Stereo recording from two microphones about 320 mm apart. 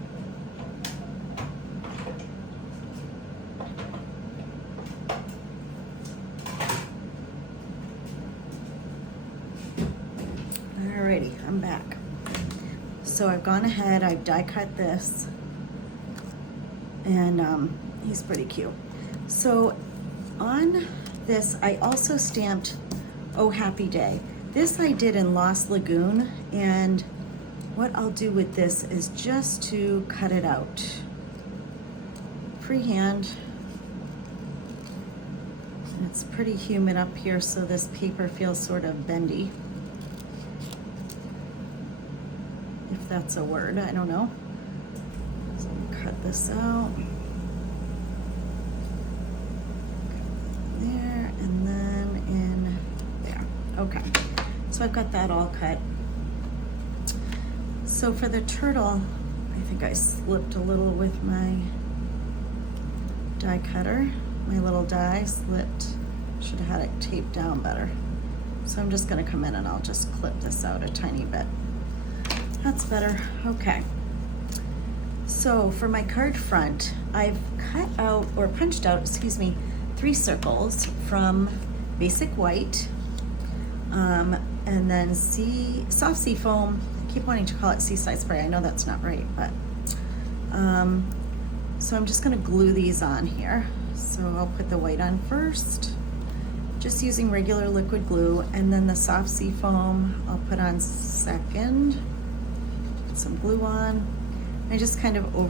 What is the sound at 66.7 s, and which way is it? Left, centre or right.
A woman's voice, right.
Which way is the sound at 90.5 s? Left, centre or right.
Right.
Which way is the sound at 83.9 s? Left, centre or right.
Right.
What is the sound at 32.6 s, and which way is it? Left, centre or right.
A woman's voice, right.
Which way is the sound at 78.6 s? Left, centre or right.
Right.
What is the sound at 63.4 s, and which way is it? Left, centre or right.
A woman's voice, right.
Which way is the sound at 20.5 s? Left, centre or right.
Right.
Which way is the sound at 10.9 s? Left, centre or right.
Right.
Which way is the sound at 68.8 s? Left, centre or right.
Right.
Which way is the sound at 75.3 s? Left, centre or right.
Right.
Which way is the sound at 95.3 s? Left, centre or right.
Right.